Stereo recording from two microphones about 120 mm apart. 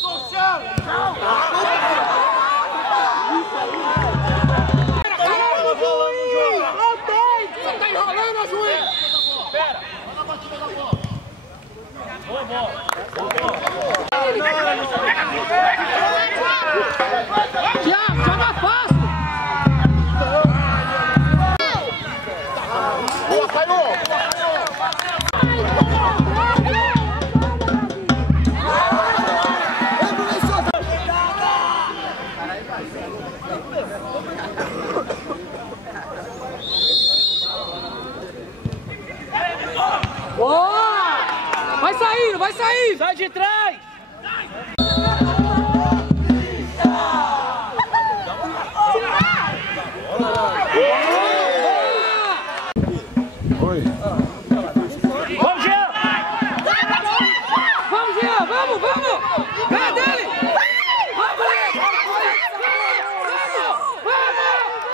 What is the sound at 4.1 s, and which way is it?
Music, 25° left (ahead or behind).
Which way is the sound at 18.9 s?
15° left (ahead or behind).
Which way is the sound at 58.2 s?
10° right (ahead or behind).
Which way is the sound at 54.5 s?
25° left (ahead or behind).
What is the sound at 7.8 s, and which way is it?
Chatter, 40° left (ahead or behind).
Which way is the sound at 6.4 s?
40° left (ahead or behind).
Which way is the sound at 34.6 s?
25° right (ahead or behind).